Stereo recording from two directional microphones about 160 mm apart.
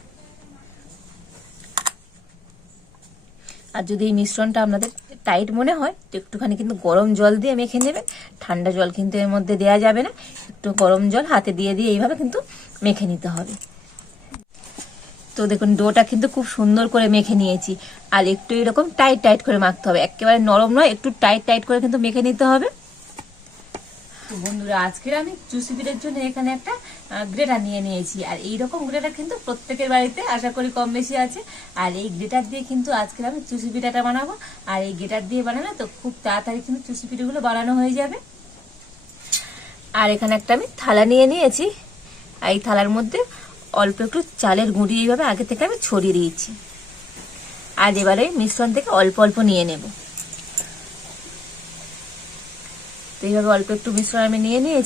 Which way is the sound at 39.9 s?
10° right (ahead or behind).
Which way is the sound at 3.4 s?
Centre (ahead or behind).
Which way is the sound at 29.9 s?
Centre (ahead or behind).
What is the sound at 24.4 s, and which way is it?
A woman's voice, centre (ahead or behind).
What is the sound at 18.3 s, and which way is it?
A woman's voice, centre (ahead or behind).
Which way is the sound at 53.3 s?
5° right (ahead or behind).